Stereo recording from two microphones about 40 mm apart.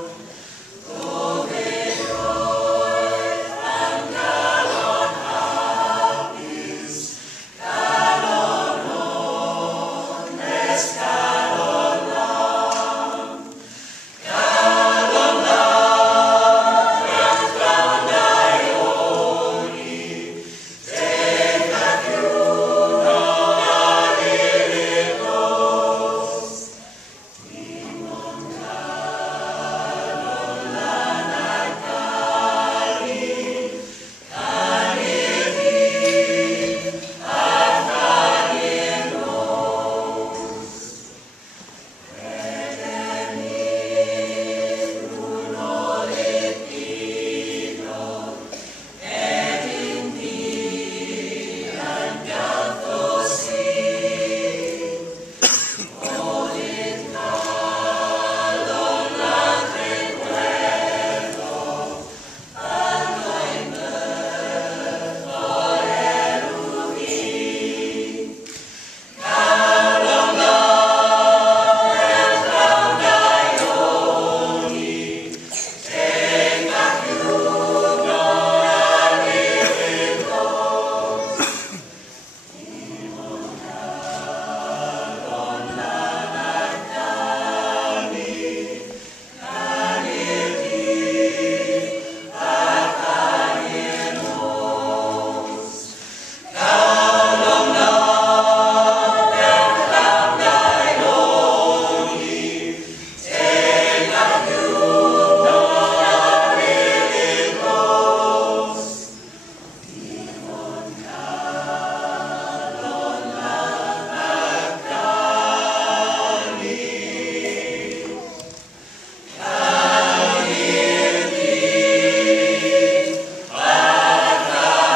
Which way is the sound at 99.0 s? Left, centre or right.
Left.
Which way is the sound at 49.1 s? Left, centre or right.
Centre.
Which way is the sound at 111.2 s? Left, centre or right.
Centre.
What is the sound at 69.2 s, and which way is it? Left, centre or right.
Choir, centre.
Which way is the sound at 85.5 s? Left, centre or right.
Centre.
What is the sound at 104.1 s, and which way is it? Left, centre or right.
Choir, centre.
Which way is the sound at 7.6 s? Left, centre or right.
Centre.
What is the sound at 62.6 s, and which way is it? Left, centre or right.
Choir, centre.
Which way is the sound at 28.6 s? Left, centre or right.
Centre.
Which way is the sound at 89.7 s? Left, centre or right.
Centre.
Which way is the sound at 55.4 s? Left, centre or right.
Left.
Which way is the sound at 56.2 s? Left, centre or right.
Centre.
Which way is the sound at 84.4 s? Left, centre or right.
Centre.